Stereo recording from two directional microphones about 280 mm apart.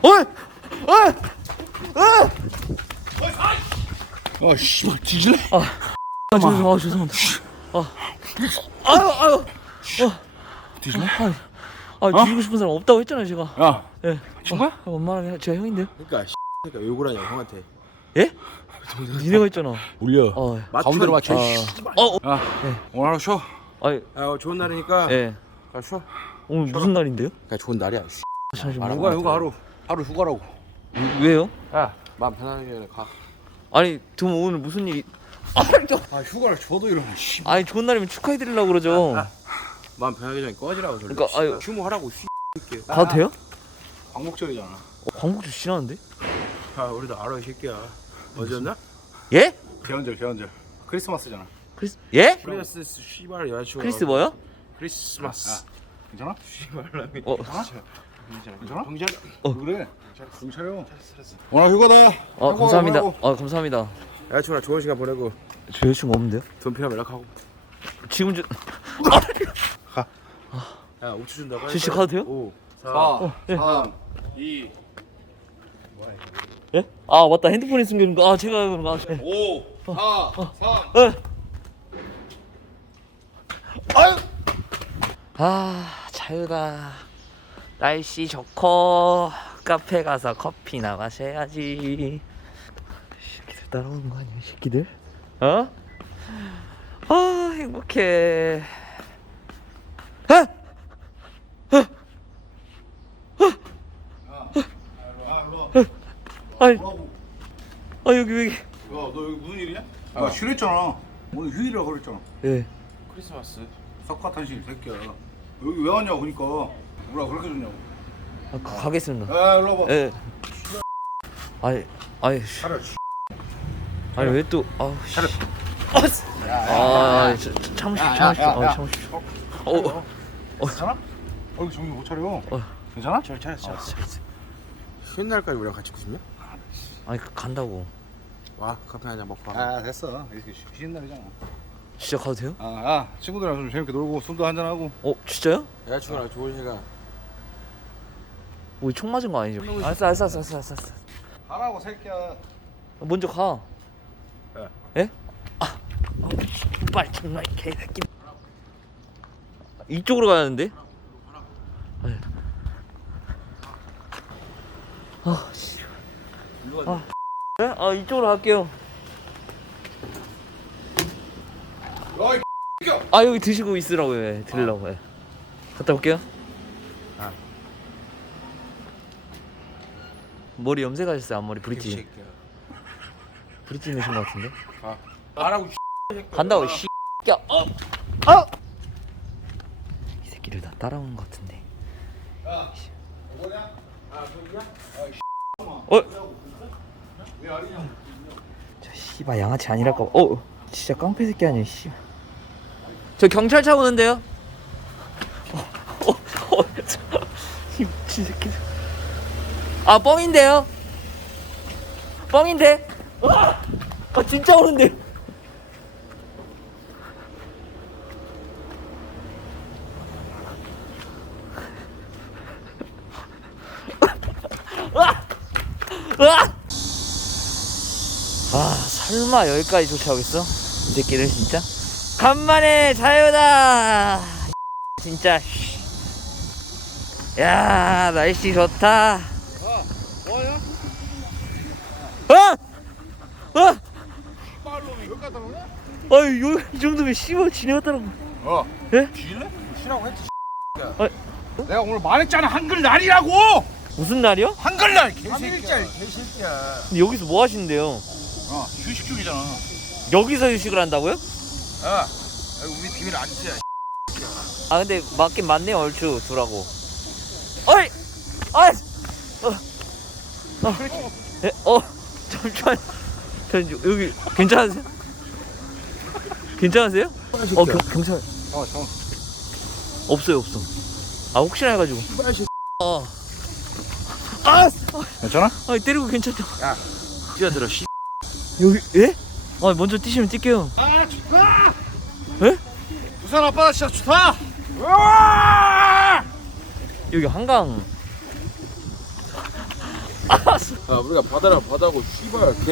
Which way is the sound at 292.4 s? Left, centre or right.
Centre.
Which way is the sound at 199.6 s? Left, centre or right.
Left.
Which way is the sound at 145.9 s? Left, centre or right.
Centre.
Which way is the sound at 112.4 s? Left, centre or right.
Centre.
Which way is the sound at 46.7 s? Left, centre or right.
Centre.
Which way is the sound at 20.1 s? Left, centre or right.
Right.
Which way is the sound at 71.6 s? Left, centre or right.
Centre.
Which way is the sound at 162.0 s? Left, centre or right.
Centre.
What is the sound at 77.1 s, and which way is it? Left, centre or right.
A man's voice, centre.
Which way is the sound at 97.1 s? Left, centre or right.
Centre.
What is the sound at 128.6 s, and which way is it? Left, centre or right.
Speech, centre.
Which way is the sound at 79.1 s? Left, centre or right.
Centre.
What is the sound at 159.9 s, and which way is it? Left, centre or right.
Speech, centre.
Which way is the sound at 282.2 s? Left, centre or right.
Centre.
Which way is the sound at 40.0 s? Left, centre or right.
Centre.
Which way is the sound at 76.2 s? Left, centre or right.
Centre.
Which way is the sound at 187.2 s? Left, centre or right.
Centre.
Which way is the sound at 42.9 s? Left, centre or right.
Centre.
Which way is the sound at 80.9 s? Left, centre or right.
Centre.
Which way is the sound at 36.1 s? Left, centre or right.
Left.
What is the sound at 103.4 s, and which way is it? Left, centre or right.
Gasp, centre.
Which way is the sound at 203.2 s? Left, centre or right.
Centre.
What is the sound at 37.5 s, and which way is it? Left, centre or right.
Speech, centre.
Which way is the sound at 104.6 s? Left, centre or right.
Centre.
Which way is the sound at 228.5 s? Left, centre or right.
Centre.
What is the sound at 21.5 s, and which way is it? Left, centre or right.
Speech, centre.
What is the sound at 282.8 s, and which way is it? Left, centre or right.
Beep, centre.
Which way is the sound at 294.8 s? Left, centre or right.
Centre.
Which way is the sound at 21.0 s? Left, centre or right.
Centre.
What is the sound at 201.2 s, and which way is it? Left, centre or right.
Speech, centre.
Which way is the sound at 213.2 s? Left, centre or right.
Right.